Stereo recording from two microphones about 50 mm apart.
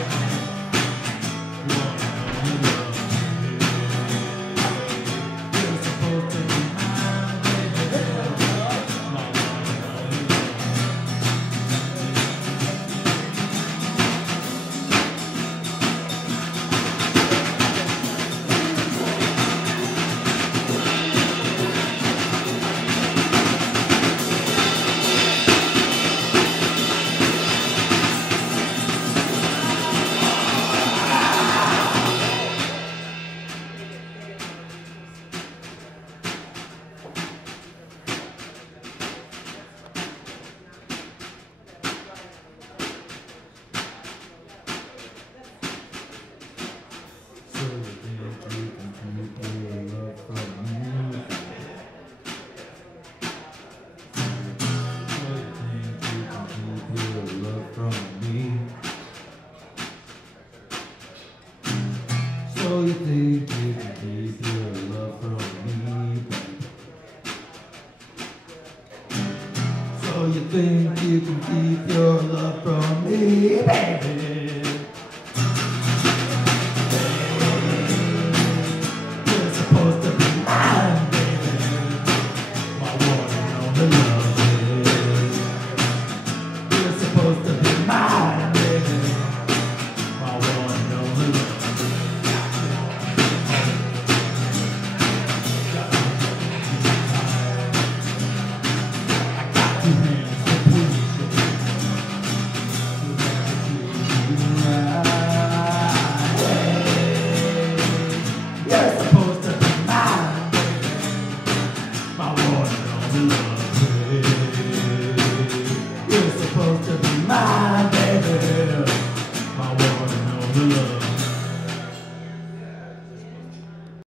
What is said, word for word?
So you think you can keep your love from me, baby? So you think you can keep your love from me, baby? You're supposed to be mine, baby. My one and only love, baby. You're supposed to be mine, baby. My one and only love.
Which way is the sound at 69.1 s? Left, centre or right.
Centre.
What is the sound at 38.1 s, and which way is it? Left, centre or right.
Music, centre.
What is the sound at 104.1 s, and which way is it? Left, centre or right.
Music, centre.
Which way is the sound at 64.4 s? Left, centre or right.
Centre.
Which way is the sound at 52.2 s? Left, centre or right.
Centre.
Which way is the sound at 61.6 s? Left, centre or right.
Centre.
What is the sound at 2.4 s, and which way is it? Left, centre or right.
Music, centre.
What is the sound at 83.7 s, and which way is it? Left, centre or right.
Music, centre.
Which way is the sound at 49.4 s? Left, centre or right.
Centre.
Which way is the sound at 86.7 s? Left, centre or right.
Centre.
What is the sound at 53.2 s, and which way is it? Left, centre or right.
Music, centre.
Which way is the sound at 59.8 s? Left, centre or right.
Centre.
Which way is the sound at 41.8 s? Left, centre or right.
Centre.